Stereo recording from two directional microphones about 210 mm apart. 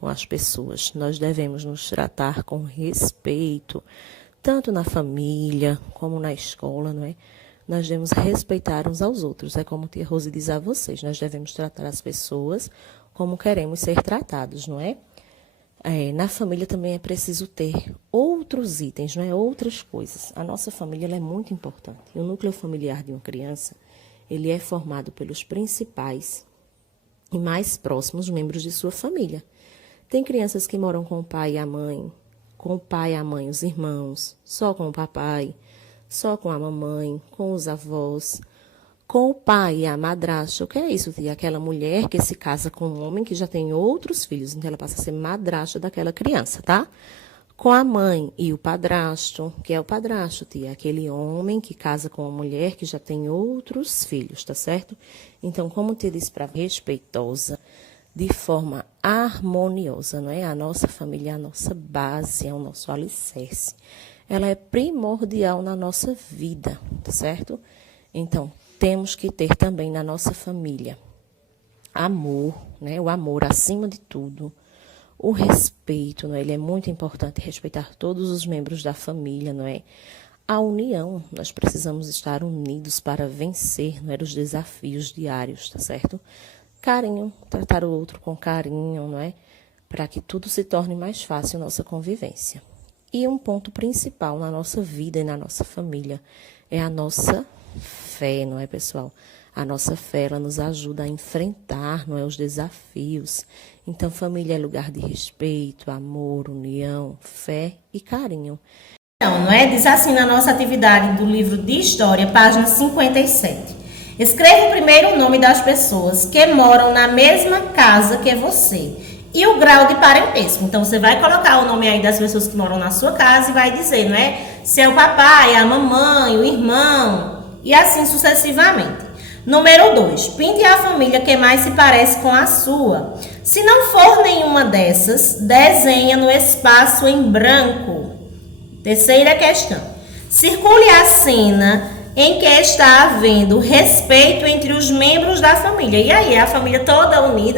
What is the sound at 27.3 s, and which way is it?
A woman's voice, 35° right (ahead or behind).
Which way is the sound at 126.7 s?
50° left (ahead or behind).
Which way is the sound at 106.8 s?
40° right (ahead or behind).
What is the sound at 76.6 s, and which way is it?
Speech, 30° right (ahead or behind).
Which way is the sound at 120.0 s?
50° left (ahead or behind).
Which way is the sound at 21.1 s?
30° right (ahead or behind).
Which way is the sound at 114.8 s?
45° left (ahead or behind).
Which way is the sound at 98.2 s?
40° right (ahead or behind).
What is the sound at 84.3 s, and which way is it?
A woman's voice, 35° right (ahead or behind).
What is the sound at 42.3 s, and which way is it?
A woman's voice, 40° right (ahead or behind).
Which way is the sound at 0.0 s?
45° right (ahead or behind).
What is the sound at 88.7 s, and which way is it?
A woman's voice, 25° right (ahead or behind).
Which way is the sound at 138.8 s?
50° left (ahead or behind).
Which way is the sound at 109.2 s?
50° left (ahead or behind).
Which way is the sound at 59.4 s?
30° right (ahead or behind).